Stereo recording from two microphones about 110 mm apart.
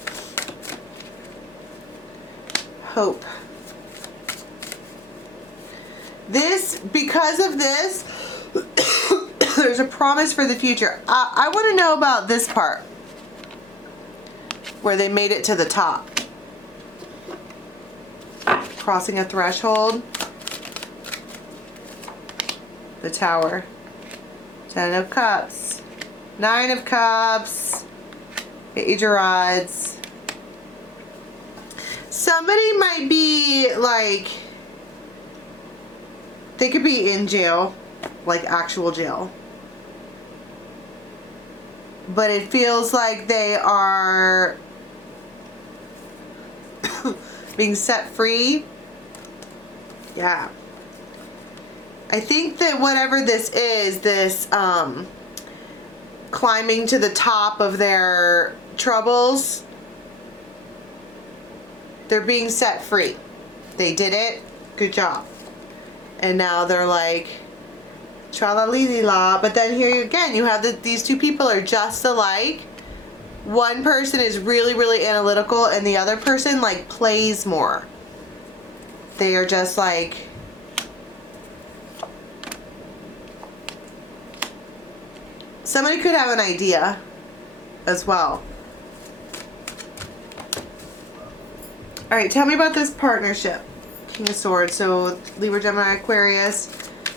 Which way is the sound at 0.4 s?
20° left (ahead or behind).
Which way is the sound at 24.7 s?
15° left (ahead or behind).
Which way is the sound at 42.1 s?
25° left (ahead or behind).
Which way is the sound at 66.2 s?
30° left (ahead or behind).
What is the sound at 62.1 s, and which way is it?
Speech, 30° left (ahead or behind).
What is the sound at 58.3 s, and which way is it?
A woman's voice, 30° left (ahead or behind).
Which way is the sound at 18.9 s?
20° left (ahead or behind).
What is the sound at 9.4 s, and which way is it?
Speech, 25° left (ahead or behind).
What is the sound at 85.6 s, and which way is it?
Speech, 25° left (ahead or behind).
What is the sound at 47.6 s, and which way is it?
Speech, 25° left (ahead or behind).